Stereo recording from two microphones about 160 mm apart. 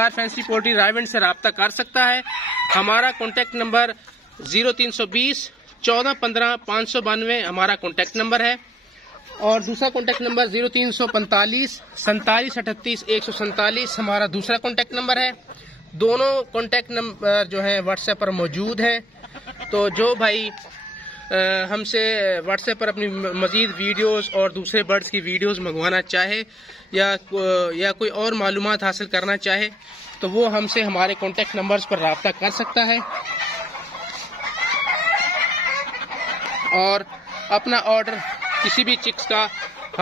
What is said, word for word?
Fancy poultry Raiganj से राब्ता कर सकता है। हमारा कॉन्टैक्ट नंबर जीरो तीन सौ बीस चौदह पंद्रह पाँच सौ बानवे हमारा कॉन्टैक्ट नंबर है और दूसरा कॉन्टैक्ट नंबर जीरो तीन सौ पैंतालीस सैंतालीस अठतीस एक सौ सैंतालीस हमारा दूसरा कॉन्टैक्ट नंबर है। दोनों कॉन्टैक्ट नंबर जो है व्हाट्सएप पर मौजूद है। तो जो भाई हमसे व्हाट्सएप पर अपनी मज़ीद वीडियोस और दूसरे बर्ड्स की वीडियोस मंगवाना चाहे या या कोई और मालूमात हासिल करना चाहे तो वो हमसे हमारे कॉन्टैक्ट नंबर्स पर राब्ता कर सकता है और अपना ऑर्डर किसी भी चिक्स का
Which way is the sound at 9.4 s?
5° right (ahead or behind).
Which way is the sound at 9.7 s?
25° right (ahead or behind).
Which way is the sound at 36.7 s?
Centre (ahead or behind).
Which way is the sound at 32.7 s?
30° left (ahead or behind).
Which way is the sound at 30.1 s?
10° right (ahead or behind).